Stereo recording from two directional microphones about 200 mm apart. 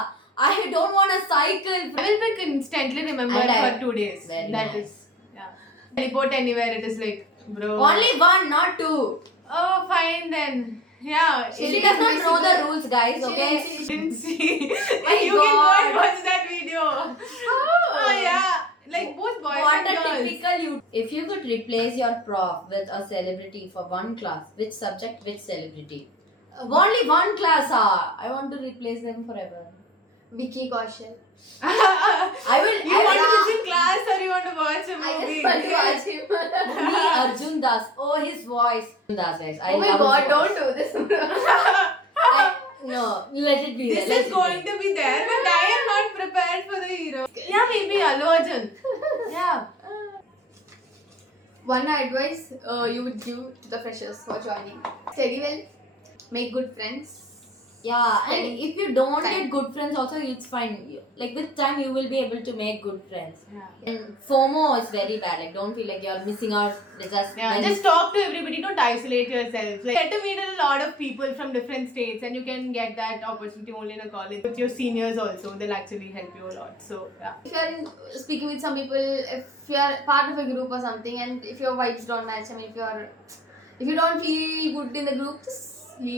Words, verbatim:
I don't want a cycle. I will be instantly remembered for two days. Very that nice. is, yeah. Report anywhere, it is like, bro. Only one, not two. Oh, fine then. Yeah. She, she does not know the rules, guys, okay? She didn't see. Like, you God. can go and watch that video. Oh, oh yeah. Like both boys what and girls. What a typical you. If you could replace your prof with a celebrity for one class, which subject, which celebrity? Uh, Only one class, ah. I want to replace them forever. Vicky Kaushal. I will. You I want to listen class or you want to watch a movie? I just want to watch him. Me, Arjun Das. Oh, his voice. Arjun Das, guys. I oh my God! Don't do this. I, no, let it be. This there. is let going to be there, but I am not prepared for the hero. Yeah, maybe Allu Arjun. Yeah. One advice uh, you would give to the freshers for joining: study well, make good friends. Yeah, and if you don't get good friends also, it's fine. Like with time, you will be able to make good friends. Yeah. And FOMO is very bad. Like don't feel like you're missing out. Just yeah, just talk to everybody. Don't isolate yourself. Like get to meet a lot of people from different states, and you can get that opportunity only in a college. With your seniors also, they'll actually help you a lot. So yeah. If you're in, speaking with some people, if you're part of a group or something, and if your vibes don't match, I mean, if you're if you don't feel good in the group, just leave.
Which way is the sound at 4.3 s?
25° left (ahead or behind).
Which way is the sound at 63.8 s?
15° right (ahead or behind).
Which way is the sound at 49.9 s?
15° right (ahead or behind).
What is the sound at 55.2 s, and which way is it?
A woman's voice, 15° right (ahead or behind).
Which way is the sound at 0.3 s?
25° left (ahead or behind).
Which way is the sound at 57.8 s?
25° left (ahead or behind).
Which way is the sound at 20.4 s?
20° left (ahead or behind).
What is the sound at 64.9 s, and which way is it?
A woman's voice, 25° left (ahead or behind).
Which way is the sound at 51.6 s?
15° right (ahead or behind).